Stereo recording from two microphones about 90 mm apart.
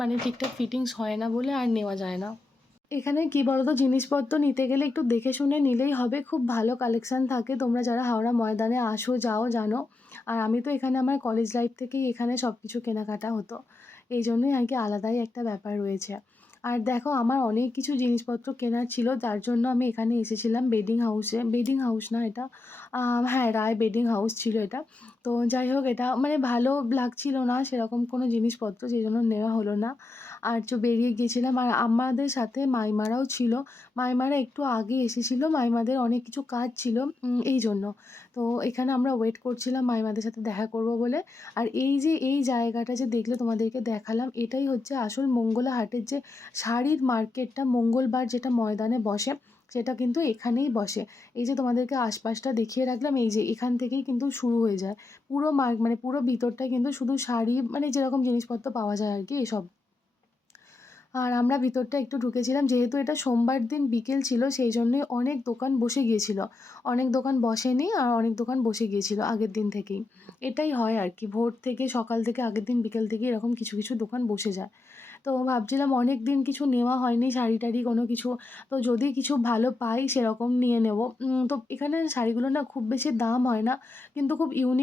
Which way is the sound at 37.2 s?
15° left (ahead or behind).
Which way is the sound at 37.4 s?
25° left (ahead or behind).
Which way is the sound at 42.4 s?
35° left (ahead or behind).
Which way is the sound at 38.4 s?
30° left (ahead or behind).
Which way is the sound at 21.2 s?
25° left (ahead or behind).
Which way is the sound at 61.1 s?
35° left (ahead or behind).